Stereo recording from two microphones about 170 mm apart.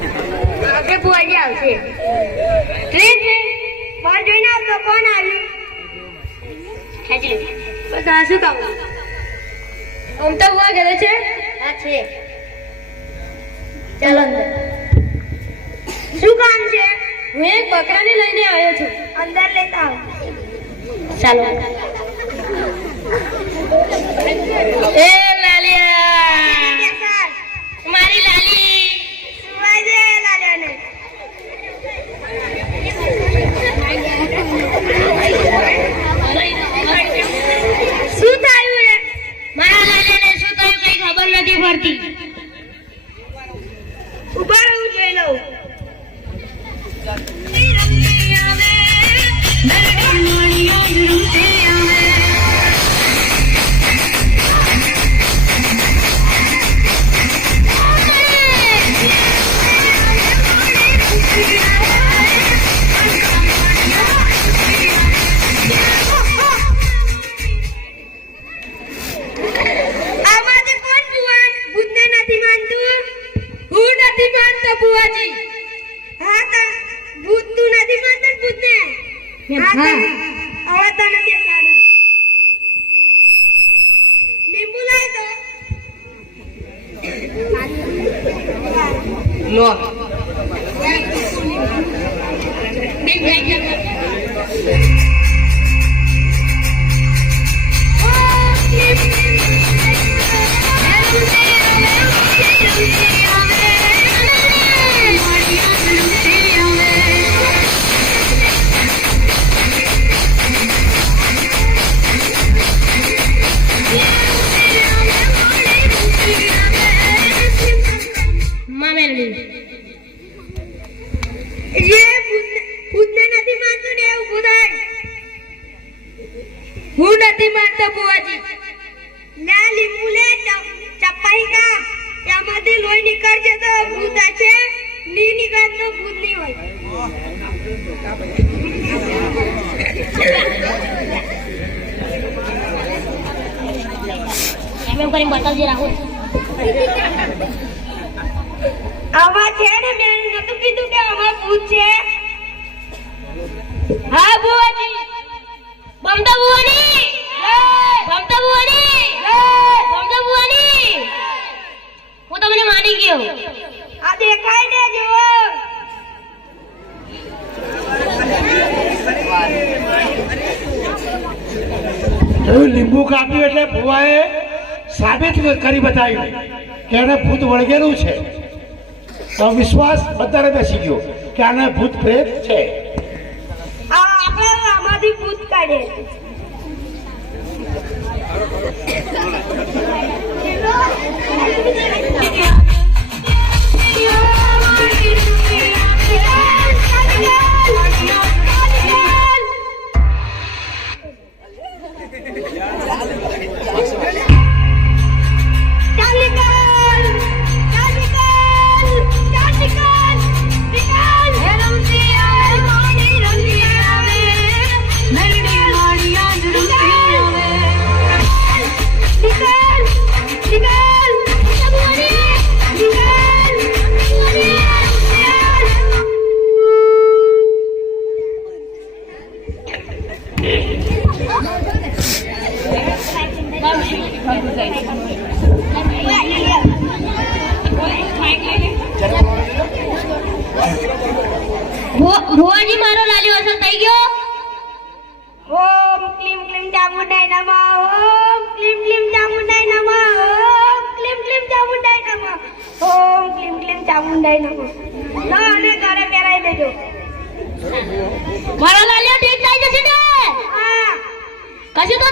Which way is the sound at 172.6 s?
35° right (ahead or behind).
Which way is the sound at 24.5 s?
55° right (ahead or behind).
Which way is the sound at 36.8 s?
55° right (ahead or behind).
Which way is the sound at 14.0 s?
45° right (ahead or behind).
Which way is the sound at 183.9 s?
40° right (ahead or behind).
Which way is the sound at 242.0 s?
35° right (ahead or behind).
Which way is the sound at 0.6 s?
65° right (ahead or behind).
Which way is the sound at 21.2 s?
50° right (ahead or behind).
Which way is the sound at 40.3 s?
65° right (ahead or behind).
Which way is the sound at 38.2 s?
60° right (ahead or behind).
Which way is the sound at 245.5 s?
35° right (ahead or behind).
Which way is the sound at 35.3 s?
60° right (ahead or behind).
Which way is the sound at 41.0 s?
60° right (ahead or behind).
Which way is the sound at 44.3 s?
50° right (ahead or behind).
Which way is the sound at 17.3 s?
40° right (ahead or behind).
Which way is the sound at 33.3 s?
60° right (ahead or behind).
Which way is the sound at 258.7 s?
30° right (ahead or behind).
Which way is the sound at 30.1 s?
60° right (ahead or behind).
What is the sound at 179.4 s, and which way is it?
A man's voice, 35° right (ahead or behind).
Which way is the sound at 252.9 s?
35° right (ahead or behind).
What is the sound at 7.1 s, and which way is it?
A woman's voice, 75° right (ahead or behind).